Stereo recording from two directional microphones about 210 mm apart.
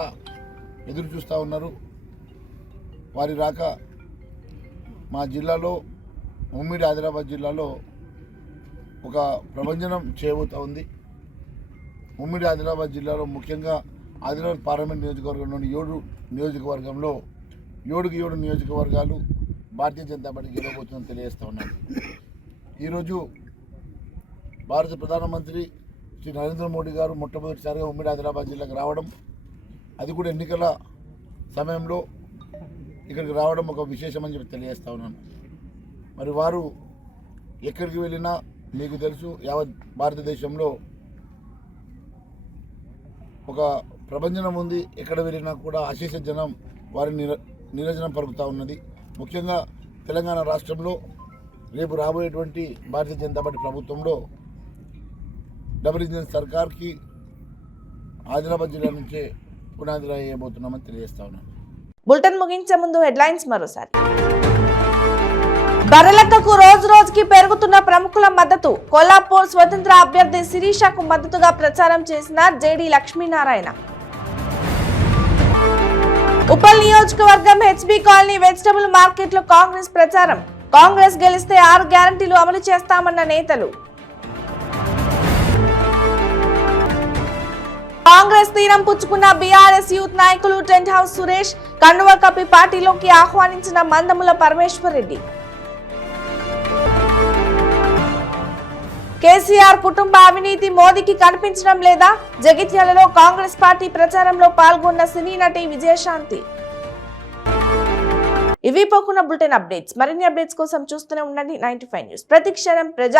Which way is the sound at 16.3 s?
25° left (ahead or behind).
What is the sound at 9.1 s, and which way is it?
Speech, 25° left (ahead or behind).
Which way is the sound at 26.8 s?
30° left (ahead or behind).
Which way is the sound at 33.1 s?
25° left (ahead or behind).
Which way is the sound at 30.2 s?
25° left (ahead or behind).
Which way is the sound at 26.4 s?
5° left (ahead or behind).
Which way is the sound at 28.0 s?
25° left (ahead or behind).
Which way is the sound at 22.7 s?
25° left (ahead or behind).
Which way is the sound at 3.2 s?
25° left (ahead or behind).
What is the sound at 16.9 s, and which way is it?
Speech, 5° left (ahead or behind).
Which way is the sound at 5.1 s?
25° left (ahead or behind).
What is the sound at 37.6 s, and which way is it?
A man's voice, 25° left (ahead or behind).